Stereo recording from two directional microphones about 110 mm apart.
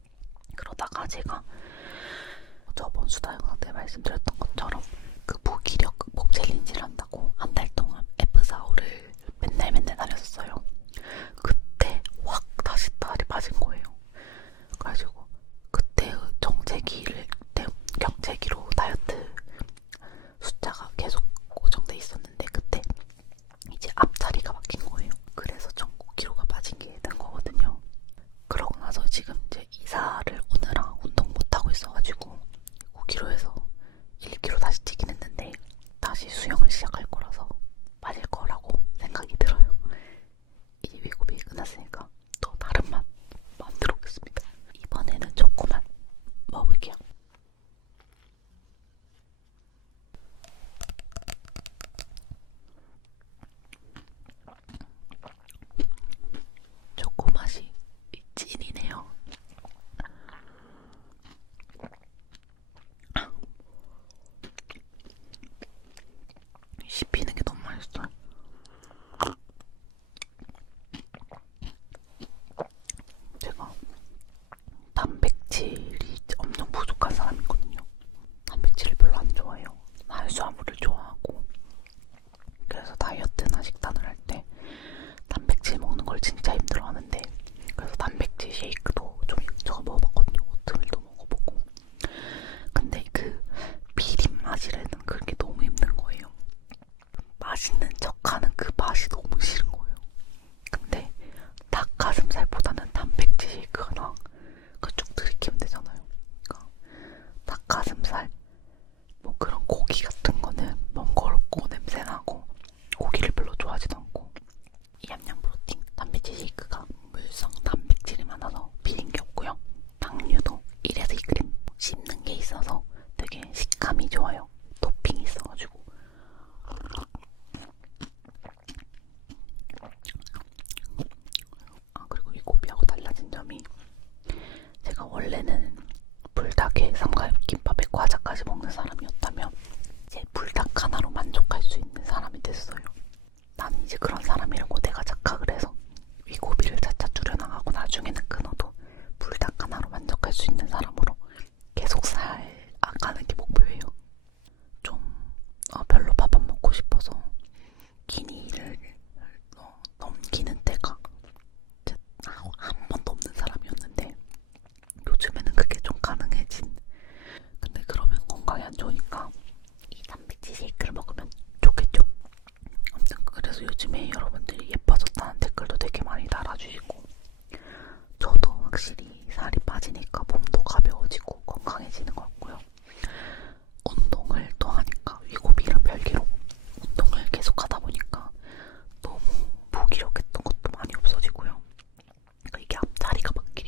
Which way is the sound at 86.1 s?
35° right (ahead or behind).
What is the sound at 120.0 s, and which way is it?
Whispering, 15° right (ahead or behind).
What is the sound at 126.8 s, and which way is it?
Biting, 20° right (ahead or behind).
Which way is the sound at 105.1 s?
35° left (ahead or behind).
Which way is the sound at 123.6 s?
30° right (ahead or behind).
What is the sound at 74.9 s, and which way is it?
Whispering, 35° right (ahead or behind).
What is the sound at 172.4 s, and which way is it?
Whispering, 25° right (ahead or behind).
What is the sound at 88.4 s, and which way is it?
Whispering, 10° left (ahead or behind).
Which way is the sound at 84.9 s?
25° right (ahead or behind).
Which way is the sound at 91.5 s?
35° right (ahead or behind).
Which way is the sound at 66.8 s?
20° right (ahead or behind).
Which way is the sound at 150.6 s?
50° left (ahead or behind).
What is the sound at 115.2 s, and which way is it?
Whispering, 30° left (ahead or behind).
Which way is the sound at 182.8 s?
15° right (ahead or behind).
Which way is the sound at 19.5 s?
30° left (ahead or behind).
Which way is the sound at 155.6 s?
30° right (ahead or behind).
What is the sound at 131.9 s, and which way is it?
Whispering, 35° left (ahead or behind).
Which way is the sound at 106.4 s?
35° left (ahead or behind).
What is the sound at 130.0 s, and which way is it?
Chewing, 60° right (ahead or behind).